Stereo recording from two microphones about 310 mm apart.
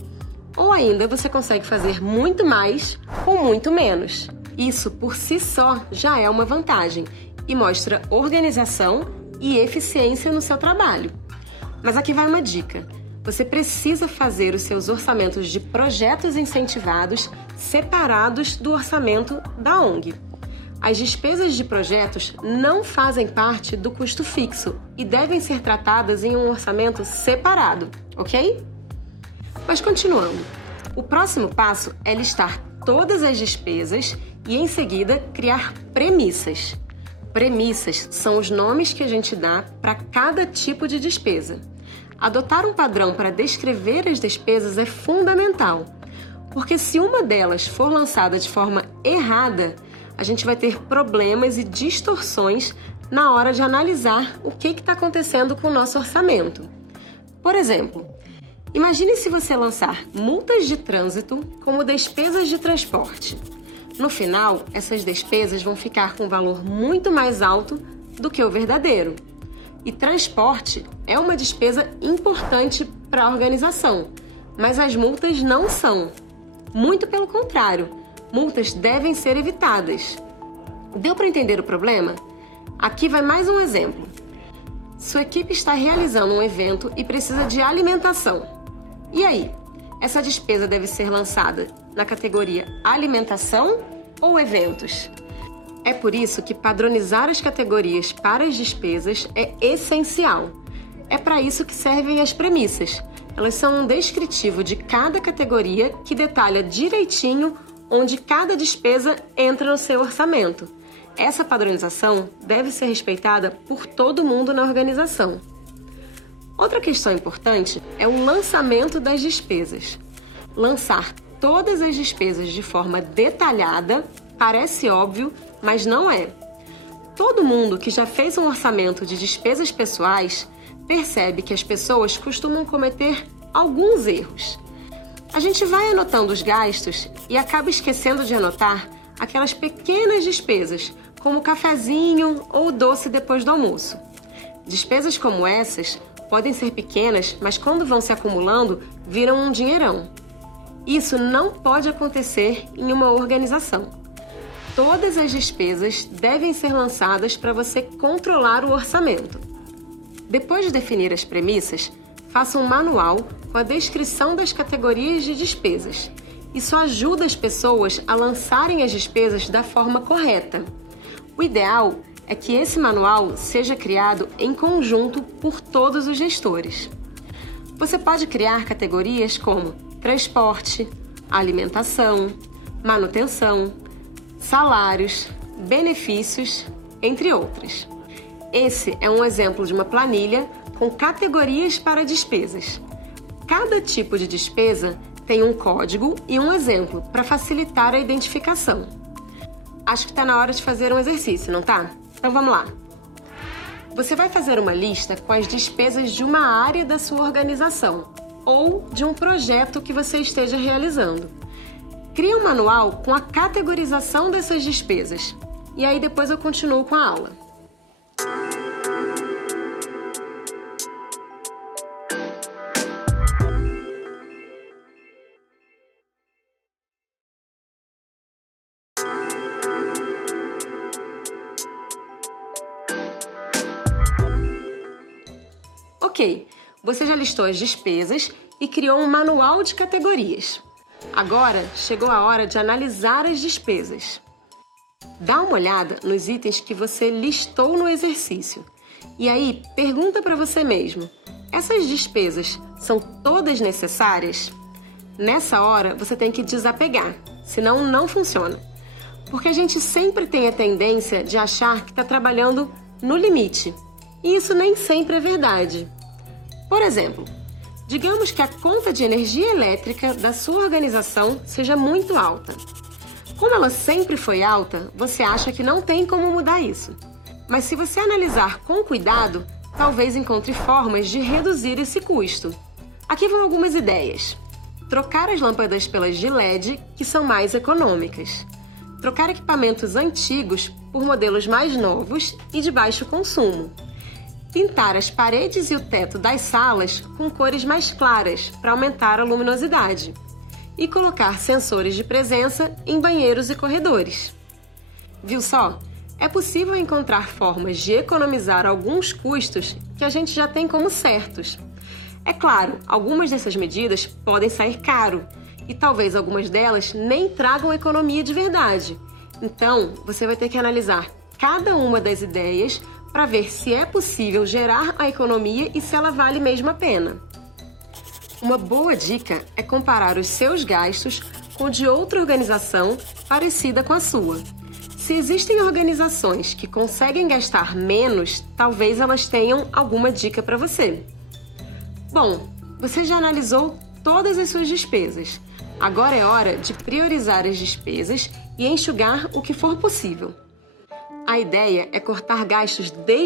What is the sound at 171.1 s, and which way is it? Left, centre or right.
Music, right.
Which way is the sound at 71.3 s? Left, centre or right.
Right.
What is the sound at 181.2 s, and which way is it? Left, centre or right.
A woman's voice, right.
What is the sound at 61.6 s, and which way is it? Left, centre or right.
A woman's voice, right.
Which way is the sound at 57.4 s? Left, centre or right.
Right.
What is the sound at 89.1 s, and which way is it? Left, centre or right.
A woman's voice, right.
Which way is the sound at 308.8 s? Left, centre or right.
Right.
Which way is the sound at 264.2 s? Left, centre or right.
Right.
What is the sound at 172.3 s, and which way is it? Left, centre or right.
A woman's voice, right.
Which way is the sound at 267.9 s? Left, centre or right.
Right.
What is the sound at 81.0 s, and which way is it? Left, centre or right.
A woman's voice, right.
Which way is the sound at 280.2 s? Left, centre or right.
Right.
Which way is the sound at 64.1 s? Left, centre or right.
Right.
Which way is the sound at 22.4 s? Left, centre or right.
Right.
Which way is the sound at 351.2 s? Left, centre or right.
Right.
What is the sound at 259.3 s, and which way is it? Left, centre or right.
A woman's voice, right.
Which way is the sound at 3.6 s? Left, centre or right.
Right.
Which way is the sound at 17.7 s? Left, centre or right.
Right.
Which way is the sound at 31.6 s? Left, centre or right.
Right.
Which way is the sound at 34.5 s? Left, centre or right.
Right.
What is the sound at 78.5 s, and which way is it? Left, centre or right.
A woman's voice, right.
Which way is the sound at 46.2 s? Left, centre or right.
Right.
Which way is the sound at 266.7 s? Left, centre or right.
Right.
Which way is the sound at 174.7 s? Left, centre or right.
Right.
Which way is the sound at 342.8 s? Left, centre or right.
Right.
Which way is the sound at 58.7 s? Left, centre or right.
Right.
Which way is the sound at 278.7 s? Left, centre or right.
Right.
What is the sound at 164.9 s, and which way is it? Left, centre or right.
Speech, right.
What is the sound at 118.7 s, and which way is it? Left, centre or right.
A woman's voice, right.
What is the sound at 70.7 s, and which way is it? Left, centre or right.
Music, right.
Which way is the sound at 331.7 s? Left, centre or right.
Right.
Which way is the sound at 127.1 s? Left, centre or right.
Right.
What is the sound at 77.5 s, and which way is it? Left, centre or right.
Speech, right.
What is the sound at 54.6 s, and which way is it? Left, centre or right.
A woman's voice, right.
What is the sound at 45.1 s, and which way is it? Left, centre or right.
A woman's voice, right.